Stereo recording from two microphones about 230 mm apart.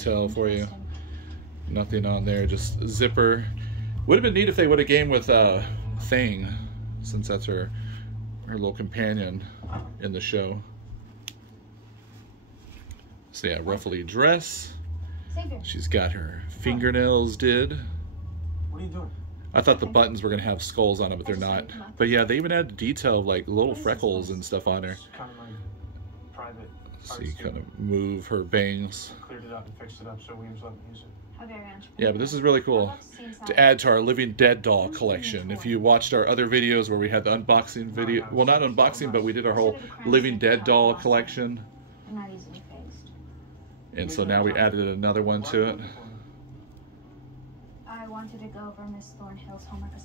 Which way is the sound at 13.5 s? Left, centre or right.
Right.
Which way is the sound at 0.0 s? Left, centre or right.
Right.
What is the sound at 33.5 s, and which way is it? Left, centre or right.
Speech, right.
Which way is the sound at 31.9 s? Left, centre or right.
Right.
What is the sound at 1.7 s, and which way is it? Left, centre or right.
Speech, right.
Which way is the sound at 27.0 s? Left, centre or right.
Right.